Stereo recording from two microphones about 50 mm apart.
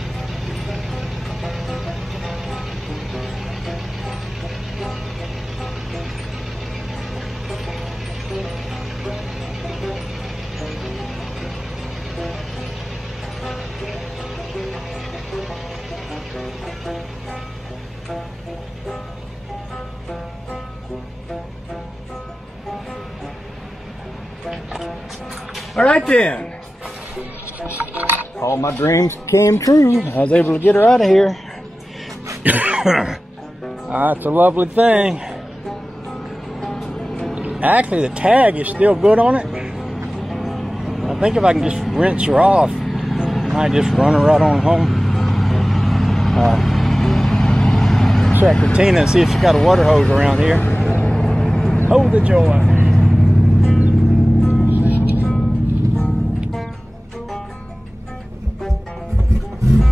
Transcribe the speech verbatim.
All right then. All my dreams came true. I was able to get her out of here. That's a lovely thing. Actually, the tag is still good on it. I think if I can just rinse her off, I might just run her right on home. Uh, check with Tina and see if she's got a water hose around here. Oh, the joy.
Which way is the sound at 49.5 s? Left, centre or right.
Centre.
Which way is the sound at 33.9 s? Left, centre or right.
Right.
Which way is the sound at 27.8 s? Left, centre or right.
Right.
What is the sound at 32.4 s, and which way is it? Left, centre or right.
Speech, right.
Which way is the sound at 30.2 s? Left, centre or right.
Left.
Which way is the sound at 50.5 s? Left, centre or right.
Left.